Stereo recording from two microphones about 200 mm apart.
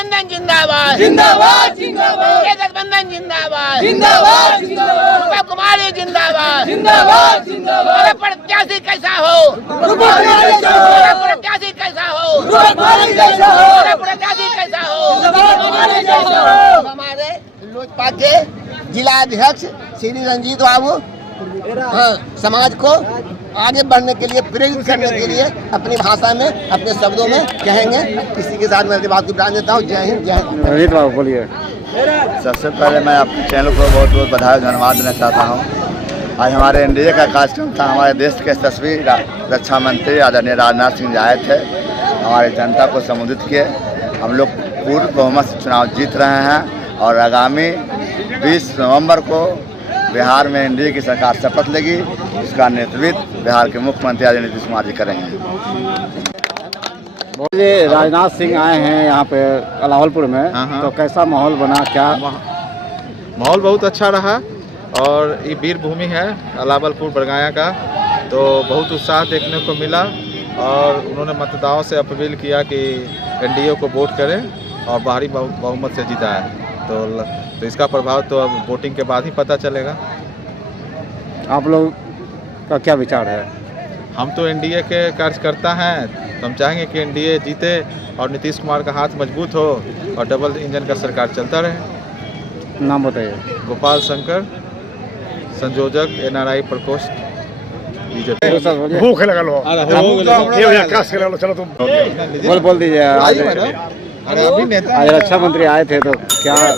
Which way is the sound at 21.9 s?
25° right (ahead or behind).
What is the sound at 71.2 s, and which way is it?
Speech, 10° right (ahead or behind).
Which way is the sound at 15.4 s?
30° right (ahead or behind).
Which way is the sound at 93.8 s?
10° right (ahead or behind).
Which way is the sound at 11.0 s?
5° right (ahead or behind).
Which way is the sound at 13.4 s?
5° right (ahead or behind).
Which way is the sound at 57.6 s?
15° right (ahead or behind).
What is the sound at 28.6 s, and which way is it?
A man's voice, 15° right (ahead or behind).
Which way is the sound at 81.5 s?
10° right (ahead or behind).